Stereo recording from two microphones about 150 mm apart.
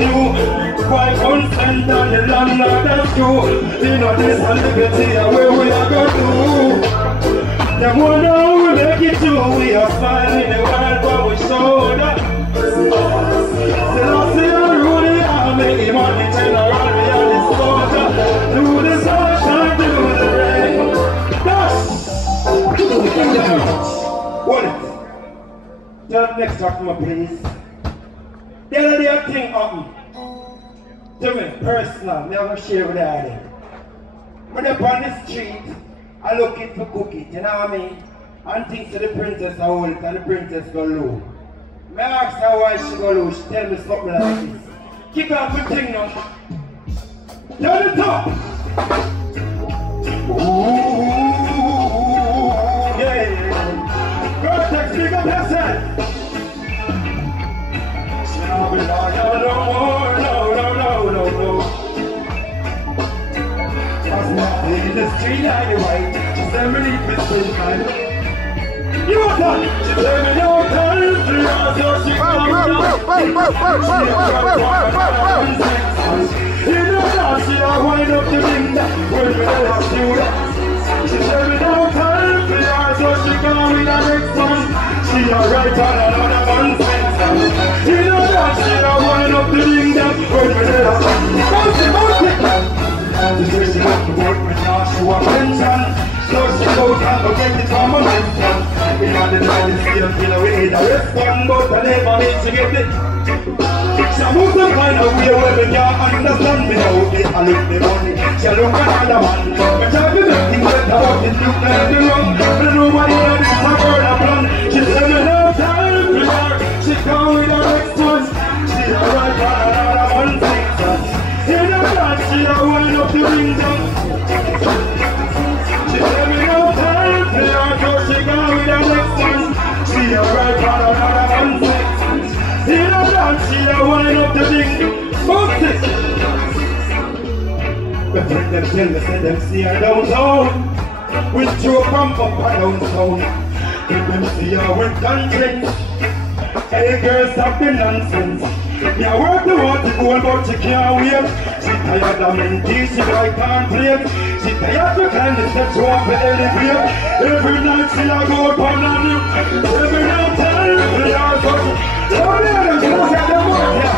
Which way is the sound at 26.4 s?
60° left (ahead or behind).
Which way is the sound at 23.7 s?
Centre (ahead or behind).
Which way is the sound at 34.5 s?
55° left (ahead or behind).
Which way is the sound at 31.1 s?
60° left (ahead or behind).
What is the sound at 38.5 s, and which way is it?
A man's voice, 60° left (ahead or behind).